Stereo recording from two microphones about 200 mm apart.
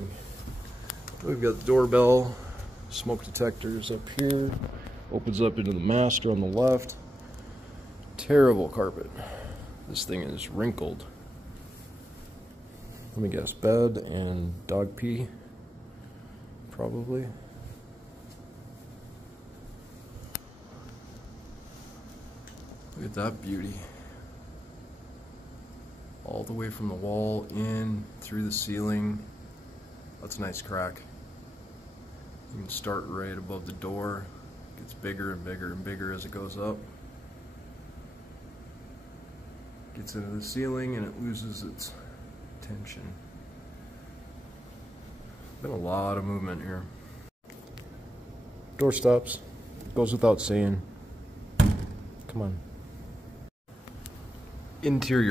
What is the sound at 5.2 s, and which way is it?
A man's voice, 35° right (ahead or behind).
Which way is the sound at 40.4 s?
15° left (ahead or behind).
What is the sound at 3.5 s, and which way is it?
Speech, 25° right (ahead or behind).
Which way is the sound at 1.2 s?
10° right (ahead or behind).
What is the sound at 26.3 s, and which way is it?
Speech, 10° left (ahead or behind).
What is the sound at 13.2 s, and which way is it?
Speech, 10° right (ahead or behind).